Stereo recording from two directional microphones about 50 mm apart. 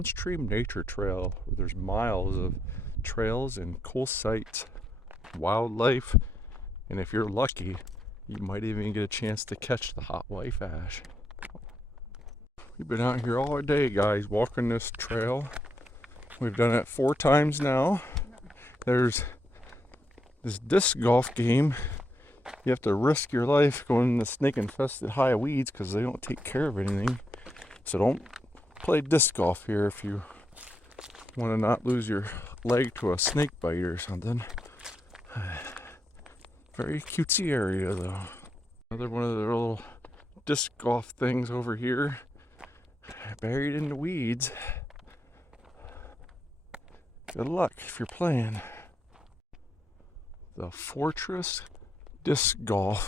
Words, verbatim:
Extreme Nature Trail, where there's miles of trails and cool sights, wildlife, and if you're lucky, you might even get a chance to catch the hot life ash. We've been out here all day, guys, walking this trail. We've done it four times now. There's this disc golf game. You have to risk your life going in the snake-infested high weeds because they don't take care of anything. So don't play disc golf here if you want to not lose your leg to a snake bite or something. Very cutesy area, though. Another one of the little disc golf things over here, buried in the weeds. Good luck if you're playing. The Fortress Disc Golf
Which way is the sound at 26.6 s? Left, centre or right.
Left.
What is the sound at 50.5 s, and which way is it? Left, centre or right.
Speech, left.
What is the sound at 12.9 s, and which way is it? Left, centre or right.
Speech, left.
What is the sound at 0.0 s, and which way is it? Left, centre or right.
Speech, left.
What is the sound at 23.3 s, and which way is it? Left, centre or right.
Speech, left.